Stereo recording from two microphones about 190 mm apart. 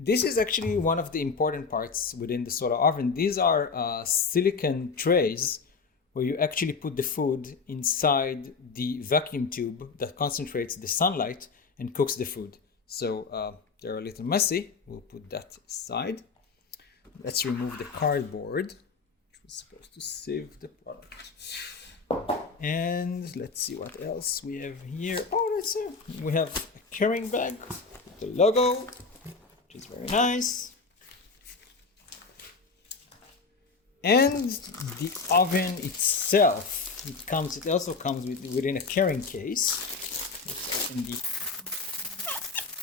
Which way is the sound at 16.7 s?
60° left (ahead or behind).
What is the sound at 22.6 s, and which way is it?
Speech, 45° left (ahead or behind).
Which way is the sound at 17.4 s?
55° left (ahead or behind).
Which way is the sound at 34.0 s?
55° left (ahead or behind).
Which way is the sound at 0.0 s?
60° left (ahead or behind).